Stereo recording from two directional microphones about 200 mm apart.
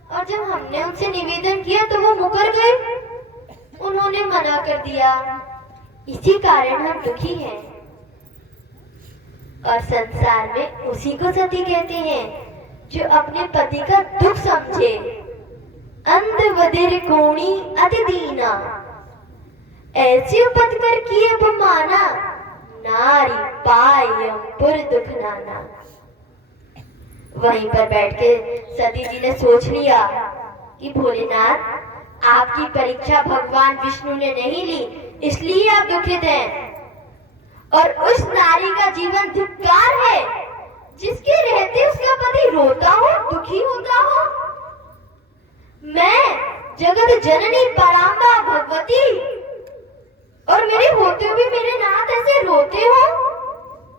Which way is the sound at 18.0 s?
35° left (ahead or behind).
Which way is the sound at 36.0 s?
35° left (ahead or behind).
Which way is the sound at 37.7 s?
30° left (ahead or behind).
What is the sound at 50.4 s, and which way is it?
A child's voice, 35° left (ahead or behind).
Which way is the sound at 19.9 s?
35° left (ahead or behind).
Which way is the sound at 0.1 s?
30° left (ahead or behind).